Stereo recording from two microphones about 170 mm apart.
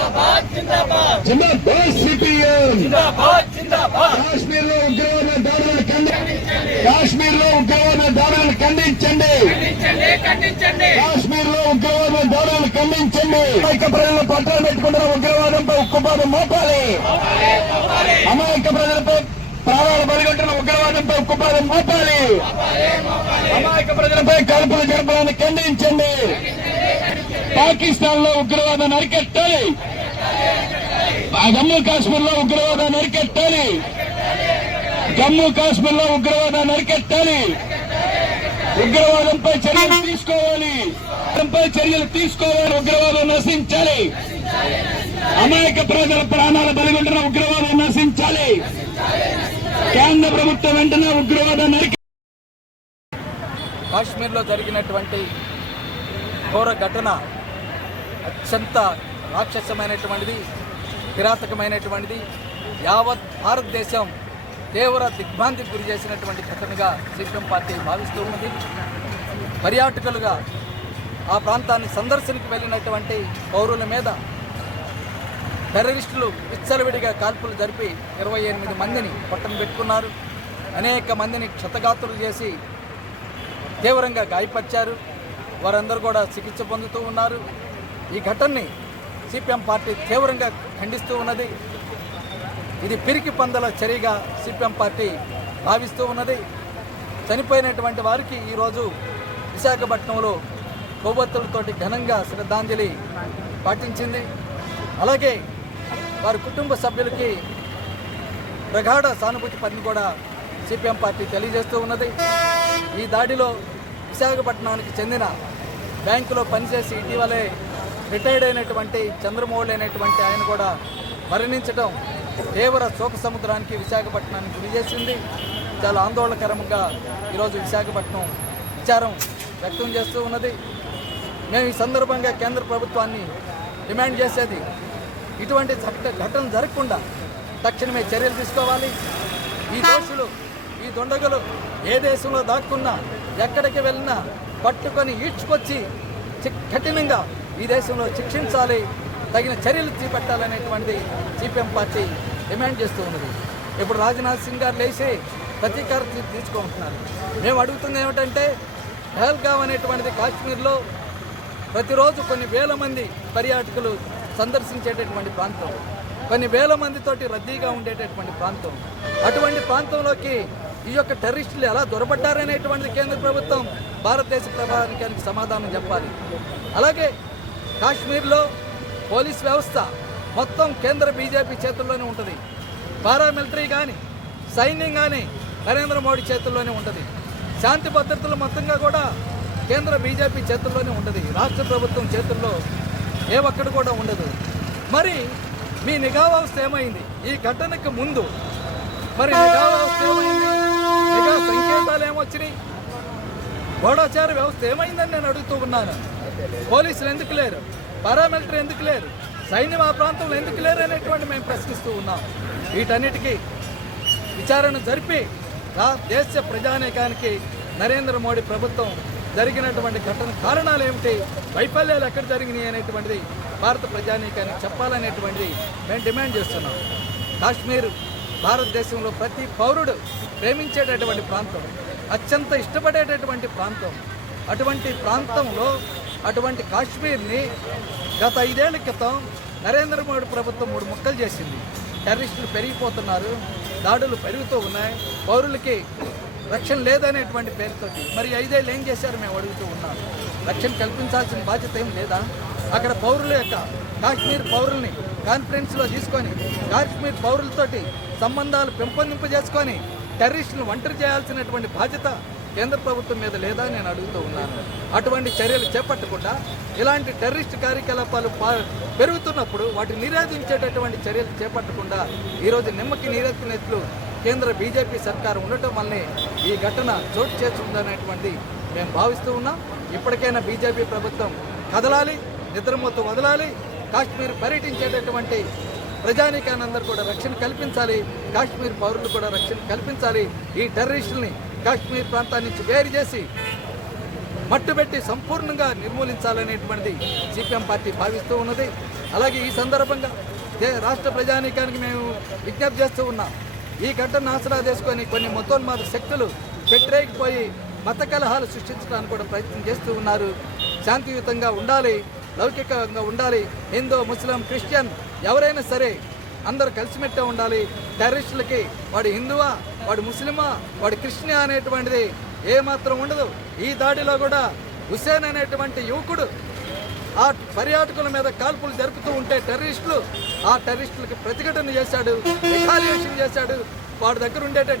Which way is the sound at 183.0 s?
20° right (ahead or behind).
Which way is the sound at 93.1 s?
25° right (ahead or behind).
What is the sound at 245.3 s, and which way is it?
Speech, 20° right (ahead or behind).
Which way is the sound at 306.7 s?
20° right (ahead or behind).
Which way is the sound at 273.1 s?
20° right (ahead or behind).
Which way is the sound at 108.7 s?
20° right (ahead or behind).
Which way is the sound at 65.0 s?
20° right (ahead or behind).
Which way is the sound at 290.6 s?
20° right (ahead or behind).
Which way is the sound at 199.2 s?
20° right (ahead or behind).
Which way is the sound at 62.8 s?
15° right (ahead or behind).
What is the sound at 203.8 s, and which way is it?
Speech, 25° right (ahead or behind).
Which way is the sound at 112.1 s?
50° right (ahead or behind).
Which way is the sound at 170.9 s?
20° right (ahead or behind).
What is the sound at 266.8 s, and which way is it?
Speech, 20° right (ahead or behind).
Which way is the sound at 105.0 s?
20° right (ahead or behind).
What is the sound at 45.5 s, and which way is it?
Speech, 45° left (ahead or behind).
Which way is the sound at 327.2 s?
20° right (ahead or behind).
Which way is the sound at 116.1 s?
25° right (ahead or behind).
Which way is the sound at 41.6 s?
30° left (ahead or behind).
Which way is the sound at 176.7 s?
20° right (ahead or behind).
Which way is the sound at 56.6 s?
35° right (ahead or behind).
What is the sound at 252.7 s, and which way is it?
Speech, 25° right (ahead or behind).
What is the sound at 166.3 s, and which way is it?
Speech, 20° right (ahead or behind).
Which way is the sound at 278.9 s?
20° right (ahead or behind).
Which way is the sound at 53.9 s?
45° right (ahead or behind).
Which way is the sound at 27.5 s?
10° left (ahead or behind).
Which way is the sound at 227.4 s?
25° right (ahead or behind).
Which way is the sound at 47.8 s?
45° left (ahead or behind).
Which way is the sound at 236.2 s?
25° right (ahead or behind).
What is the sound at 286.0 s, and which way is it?
Speech, 20° right (ahead or behind).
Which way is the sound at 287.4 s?
20° right (ahead or behind).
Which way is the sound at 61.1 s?
40° right (ahead or behind).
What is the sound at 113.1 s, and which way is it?
Speech, 20° right (ahead or behind).